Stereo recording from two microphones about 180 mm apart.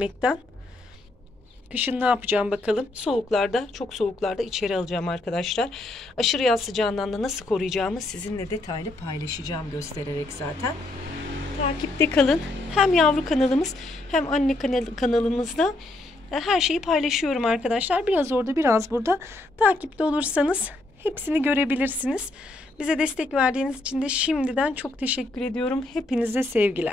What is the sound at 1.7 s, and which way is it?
Speech, 10° right (ahead or behind).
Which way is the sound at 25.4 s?
5° left (ahead or behind).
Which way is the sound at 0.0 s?
5° right (ahead or behind).